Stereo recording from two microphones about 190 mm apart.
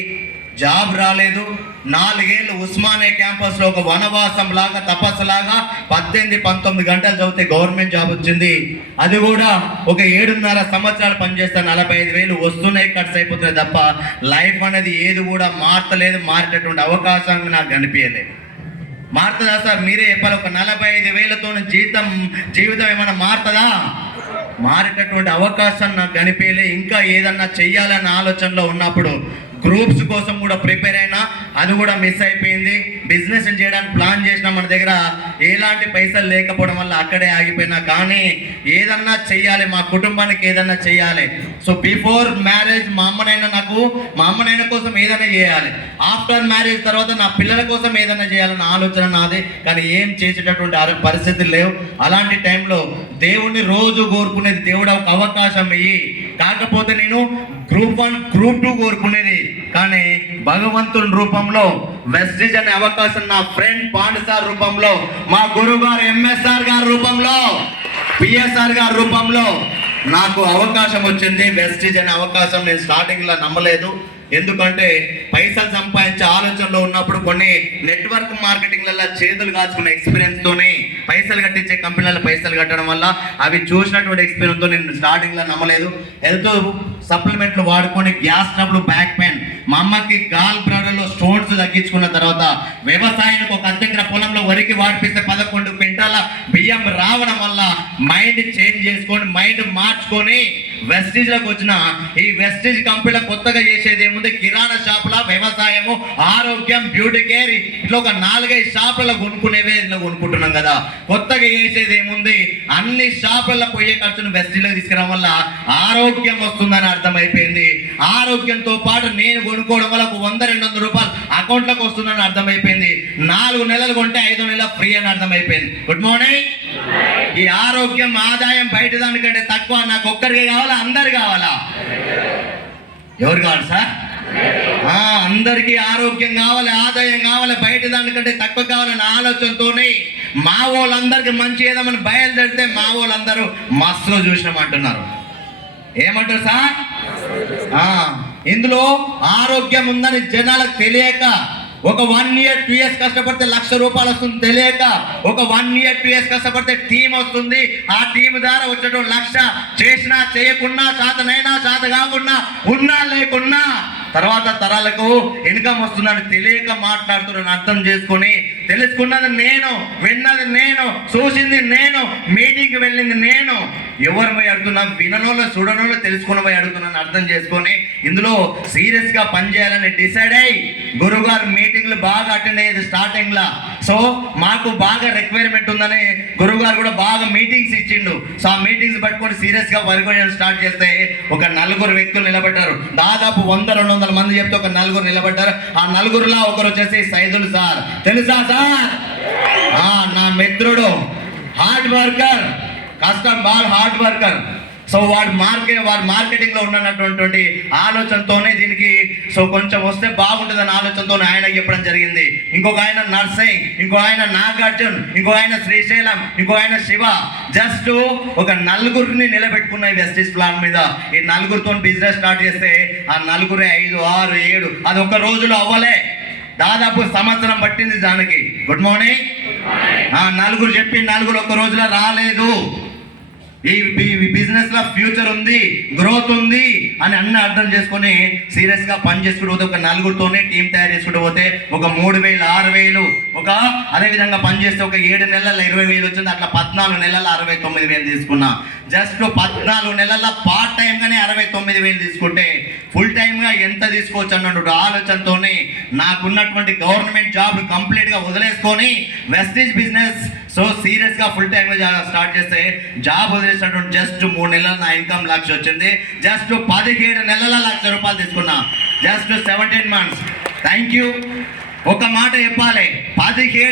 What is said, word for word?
Job రాలేదు. నాలుగేళ్ళు ఉస్మానియా క్యాంపస్లో ఒక వనవాసం లాగా తపస్సులాగా పద్దెనిమిది పంతొమ్మిది గంటలు చదివితే గవర్నమెంట్ జాబ్ వచ్చింది. అది కూడా ఒక ఏడున్నర సంవత్సరాలు పనిచేస్తే నలభై ఐదు వేలు వస్తున్నాయి, ఖర్చు అయిపోతున్నాయి తప్ప లైఫ్ అనేది ఏది కూడా మారతలేదు. మారేటటువంటి అవకాశం నాకు కనిపించలేదు. మారుతుందా సార్? మీరే చెప్పాలి. ఒక నలభై ఐదు వేలతో జీతం జీవితం ఏమైనా మారుతుందా? మారేటటువంటి అవకాశం నాకు కనిపించలే. ఇంకా ఏదన్నా చెయ్యాలన్న ఆలోచనలో ఉన్నప్పుడు గ్రూప్స్ కోసం కూడా ప్రిపేర్ అయినా, అది కూడా మిస్ అయిపోయింది. బిజినెస్ చేయడానికి ప్లాన్ చేసినా మన దగ్గర ఎలాంటి పైసలు లేకపోవడం వల్ల అక్కడే ఆగిపోయినా. కానీ ఏదన్నా చెయ్యాలి, మా కుటుంబానికి ఏదన్నా చెయ్యాలి. సో బిఫోర్ మ్యారేజ్ మా అమ్మనైనా నాకు మా అమ్మనైనా కోసం ఏదైనా చేయాలి, ఆఫ్టర్ మ్యారేజ్ తర్వాత నా పిల్లల కోసం ఏదైనా చేయాలన్న ఆలోచన నాది. కానీ ఏం చేసేటటువంటి పరిస్థితులు లేవు. అలాంటి టైంలో దేవుణ్ణి రోజు కోరుకునేది, దేవుడు ఒక అవకాశం ఇయ్యి. కాకపోతే నేను గ్రూప్ వన్ గ్రూప్ టూ కోరుకునేది, కానీ భగవంతుని రూపంలో వెస్టిజ్ అనే అవకాశం నా ఫ్రెండ్ పాండు సార్ రూపంలో, మా గురువు గారు ఎంఎస్ఆర్ గారి రూపంలో, పిఎస్ఆర్ గారి రూపంలో నాకు అవకాశం వచ్చింది. వెస్టిజ్ అనే అవకాశం నేను స్టార్టింగ్లో నమ్మలేదు. ఎందుకంటే పైసలు సంపాదించే ఆలోచనలో ఉన్నప్పుడు కొన్ని నెట్వర్క్ మార్కెటింగ్లలో చేతులు కాచుకున్న ఎక్స్పీరియన్స్తోనే పైసలు కట్టించే కంపెనీలలో పైసలు కట్టడం వల్ల అవి చూసినటువంటి ఎక్స్పీరియన్స్తో నేను స్టార్టింగ్లో నమ్మలేదు. హెల్త్ సప్లిమెంట్లు వాడుకొని గ్యాస్ ట్రబుల్, బ్యాక్ పెయిన్, మా అమ్మకి గాల్ బ్లాడర్లో స్టోన్స్ తగ్గించుకున్న తర్వాత వ్యవసాయానికి ఒక అద్దెకర పొలంలో వరికి వాడిపిస్తే పదకొండు క్వింటాల బియ్యం రావడం వల్ల మైండ్ చేంజ్ చేసుకొని మైండ్ మార్చుకొని వెస్టిజ్లోకి వచ్చిన. ఈ వెస్టిజ్ కంపెనీలో కొత్తగా చేసేది ఏముంది? కిరాణా షాపుల వ్యవసాయము, ఆరోగ్యం, బ్యూటీ కేర్, ఇట్లా ఒక నాలుగైదు షాపులలో కొనుక్కునేవే ఇట్లా కొనుక్కుంటున్నాం కదా. కొత్తగా చేసేది ఏముంది? అన్ని షాపులలో పోయే ఖర్చును వెస్టిజ్లోకి తీసుకురావడం వల్ల ఆరోగ్యం వస్తుందని అర్థమైపోయింది. ఆరోగ్యంతో పాటు నేను కొనుక్కోవడం వల్ల ఒక వంద రెండు వందల రూపాయలు అకౌంట్లోకి వస్తుందని అర్థమైపోయింది. నాలుగు నెలలు కొంటే ఐదో నెల ఫ్రీ అని అర్థమైపోయింది. Good morning. ఈ ఆరోగ్యం ఆదాయం బయట దానికంటే తక్కువ. నాకు ఒక్కరికి కావాలా? అందరు కావాలా? ఎవరు కావాలి సార్? అందరికీ ఆరోగ్యం కావాలి, ఆదాయం కావాలి, బయట దానికంటే తక్కువ కావాలనే ఆలోచనతోనే మా వాళ్ళందరికీ మంచి ఏదామని బయలుదేరితే మా వాళ్ళందరూ మస్తులో చూసినామంటున్నారు. ఏమంటారు సార్? ఇందులో ఆరోగ్యం ఉందని జనాలకు తెలియక, ఒక వన్ ఇయర్ టూ ఇయర్స్ కష్టపడితే లక్ష రూపాయలు వస్తుంది తెలియక, ఒక వన్ ఇయర్ టూ ఇయర్స్ కష్టపడితే టీం వస్తుంది, ఆ టీం ద్వారా వచ్చేటప్పుడు లక్ష చేసినా చేయకున్నా, శాతనైనా శాత కాకుండా, ఉన్నా లేకున్నా తర్వాత తరాలకు ఇన్కమ్ వస్తుందని తెలియక మాట్లాడుతున్నాను. అర్థం చేసుకొని తెలుసుకున్నది నేను, విన్నది నేను, చూసింది నేను, మీటింగ్కి వెళ్ళింది నేను. ఎవరు పోయి అడుగుతున్నా? విననోళ్ళు చూడనోళ్ళు తెలుసుకున్న పోయి అడుగుతున్నాను. అర్థం చేసుకొని ఇందులో సీరియస్గా పనిచేయాలని డిసైడ్ అయ్యి గురుగారు మీటింగ్లు బాగా అటెండ్ అయ్యేది స్టార్టింగ్లో. సో మాకు బాగా రిక్వైర్మెంట్ ఉందని గురుగారు కూడా బాగా మీటింగ్స్ ఇచ్చిండు. సో ఆ మీటింగ్స్ పట్టుకొని సీరియస్గా వర్క్ చేయడం స్టార్ట్ చేస్తే ఒక నలుగురు వ్యక్తులు నిలబడ్డారు. దాదాపు వంద రెండు వందల మంది చెప్తే ఒక నలుగురు నిలబడ్డారు. ఆ నలుగురులో ఒకరు వచ్చేసి సైదుల్ సార్. తెలుసా సార్? నా మిత్రుడు, హార్డ్ వర్కర్, కష్టం బాగా హార్డ్ వర్కర్. సో వాడు మార్కెట్ వాడు మార్కెటింగ్లో ఉన్నటువంటి ఆలోచనతోనే దీనికి సో కొంచెం వస్తే బాగుంటుందని ఆలోచనతో ఆయన చెప్పడం జరిగింది. ఇంకొక ఆయన నర్సింగ్, ఇంకో ఆయన నాగార్జున్, ఇంకో ఆయన శ్రీశైలం, ఇంకో ఆయన శివ. జస్ట్ ఒక నలుగురిని నిలబెట్టుకున్న వెస్టిజ్ ప్లాన్ మీద ఈ నలుగురితో బిజినెస్ స్టార్ట్ చేస్తే ఆ నలుగురే ఐదు ఆరు ఏడు అది ఒక రోజులో అవ్వలే, దాదాపు సంవత్సరం పట్టింది దానికి. Good morning. నలుగురు చెప్పి నలుగురు ఒక రోజులో రాలేదు. ఈ బిజినెస్ లో ఫ్యూచర్ ఉంది, గ్రోత్ ఉంది అని అన్ని అర్థం చేసుకొని సీరియస్ గా పని చేసుకుంటూ పోతే ఒక నలుగురితోనే టీం తయారు చేసుకుంటూ పోతే ఒక మూడు వేలు ఆరు వేలు ఒక అదే విధంగా పనిచేస్తే ఒక ఏడు నెలల ఇరవై వేలు వచ్చింది. అట్లా పద్నాలుగు నెలల అరవై తొమ్మిది వేలు తీసుకున్నా. జస్ట్ పద్నాలుగు నెలల పార్ట్ టైం గానే అరవై తొమ్మిది వేలు తీసుకుంటే ఫుల్ టైమ్ గా ఎంత తీసుకోవచ్చు అన్నట్టు ఆలోచనతోనే నాకున్నటువంటి గవర్నమెంట్ జాబ్ కంప్లీట్ గా వదిలేసుకొని వెస్టిజ్ బిజినెస్ సో సీరియస్ గా ఫుల్ టైమ్ గా స్టార్ట్ చేస్తే జాబ్ వదిలేసినటువంటి జస్ట్ మూడు నెలల నా ఇన్కమ్ లక్ష వచ్చింది. జస్ట్ పదిహేడు నెలల లక్ష రూపాయలు తీసుకున్నా. Just seventeen months. Thank you. ఒక మాట చెప్పాలి, పదిహేడు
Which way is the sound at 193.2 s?
35° right (ahead or behind).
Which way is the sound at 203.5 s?
45° left (ahead or behind).